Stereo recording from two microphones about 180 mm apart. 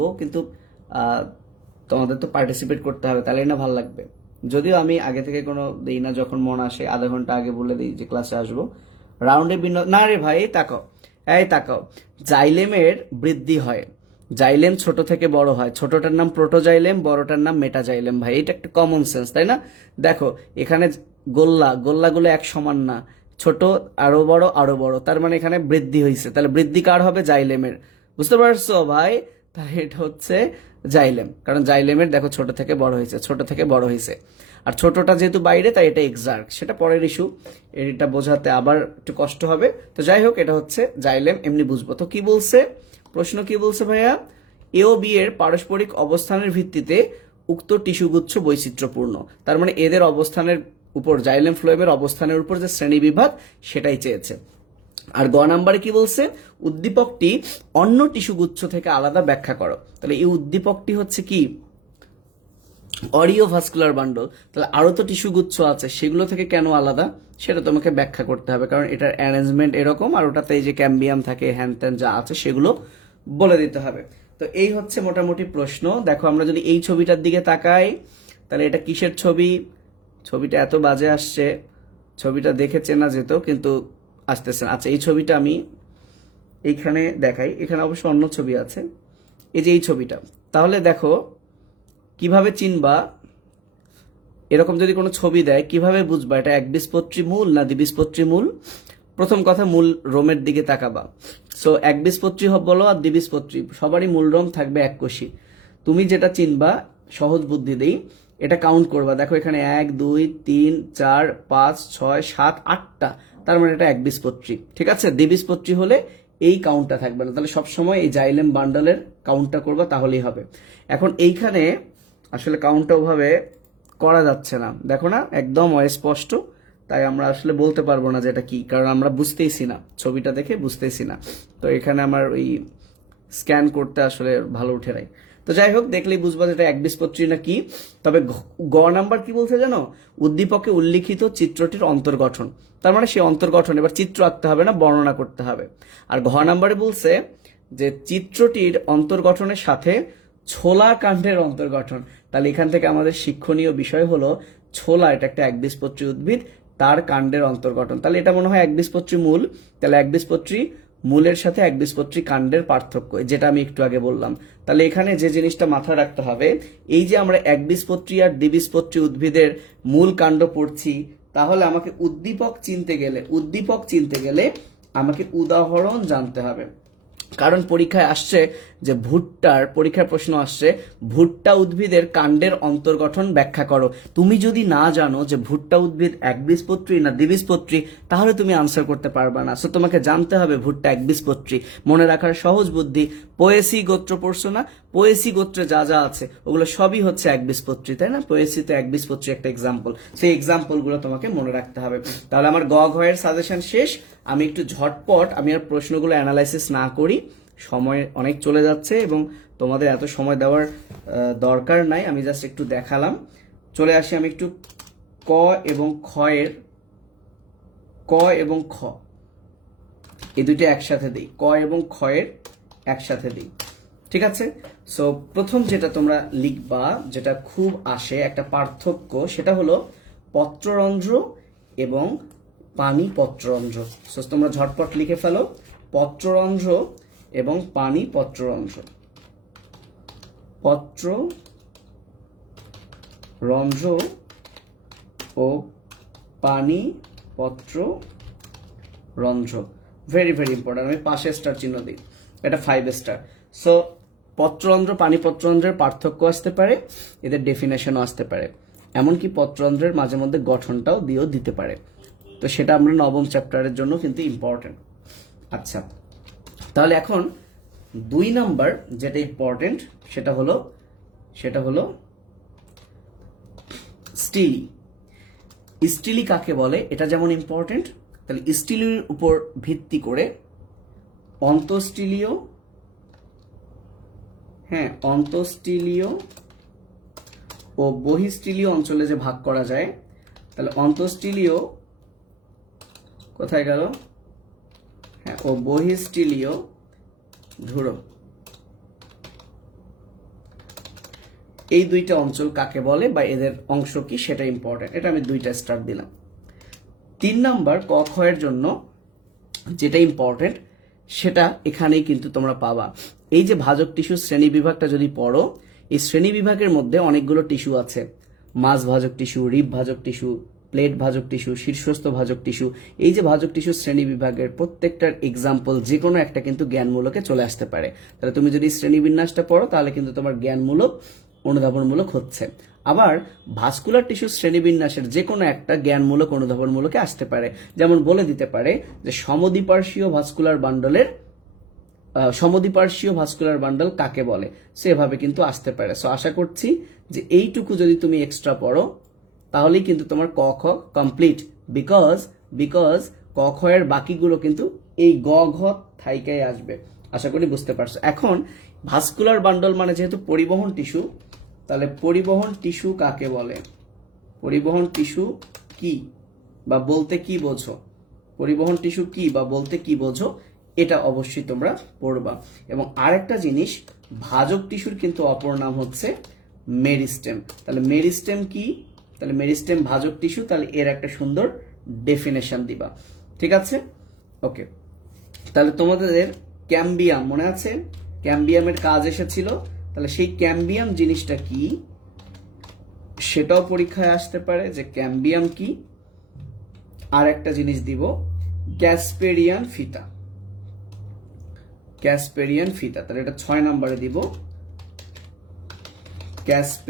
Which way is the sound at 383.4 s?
70° right (ahead or behind).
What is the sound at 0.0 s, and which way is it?
Speech, 50° right (ahead or behind).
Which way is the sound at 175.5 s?
75° right (ahead or behind).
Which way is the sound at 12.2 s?
75° right (ahead or behind).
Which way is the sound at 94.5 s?
70° right (ahead or behind).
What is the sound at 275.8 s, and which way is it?
Speech, 75° right (ahead or behind).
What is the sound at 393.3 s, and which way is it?
Speech, 75° right (ahead or behind).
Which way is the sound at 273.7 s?
70° right (ahead or behind).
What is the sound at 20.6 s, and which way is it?
Speech, 75° right (ahead or behind).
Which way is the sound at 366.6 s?
75° right (ahead or behind).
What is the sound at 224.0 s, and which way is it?
Speech, 65° right (ahead or behind).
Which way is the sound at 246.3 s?
70° right (ahead or behind).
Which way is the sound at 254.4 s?
70° right (ahead or behind).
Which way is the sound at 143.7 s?
75° right (ahead or behind).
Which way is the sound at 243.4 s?
75° right (ahead or behind).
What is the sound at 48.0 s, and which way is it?
Speech, 65° right (ahead or behind).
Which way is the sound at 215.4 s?
75° right (ahead or behind).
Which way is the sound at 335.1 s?
75° right (ahead or behind).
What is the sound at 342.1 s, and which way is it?
Speech, 70° right (ahead or behind).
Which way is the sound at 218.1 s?
75° right (ahead or behind).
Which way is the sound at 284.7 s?
75° right (ahead or behind).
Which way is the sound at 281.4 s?
80° right.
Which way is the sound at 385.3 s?
70° right (ahead or behind).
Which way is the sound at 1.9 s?
60° right (ahead or behind).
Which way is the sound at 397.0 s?
70° right (ahead or behind).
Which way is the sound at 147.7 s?
45° right (ahead or behind).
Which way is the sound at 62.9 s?
55° right (ahead or behind).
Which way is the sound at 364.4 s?
75° right (ahead or behind).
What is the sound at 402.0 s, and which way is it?
Speech, 70° right (ahead or behind).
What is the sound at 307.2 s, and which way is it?
Speech, 70° right (ahead or behind).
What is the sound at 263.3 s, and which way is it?
Speech, 75° right (ahead or behind).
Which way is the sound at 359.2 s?
70° right (ahead or behind).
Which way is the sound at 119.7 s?
70° right (ahead or behind).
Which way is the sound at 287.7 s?
70° right (ahead or behind).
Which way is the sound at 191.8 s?
75° right (ahead or behind).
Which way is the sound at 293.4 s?
70° right (ahead or behind).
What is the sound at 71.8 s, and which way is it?
Speech, 85° right.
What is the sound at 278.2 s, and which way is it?
Speech, 60° right (ahead or behind).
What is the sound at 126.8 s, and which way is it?
Speech, 60° right (ahead or behind).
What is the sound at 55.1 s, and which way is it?
Speech, 55° right (ahead or behind).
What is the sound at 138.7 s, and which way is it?
Speech, 70° right (ahead or behind).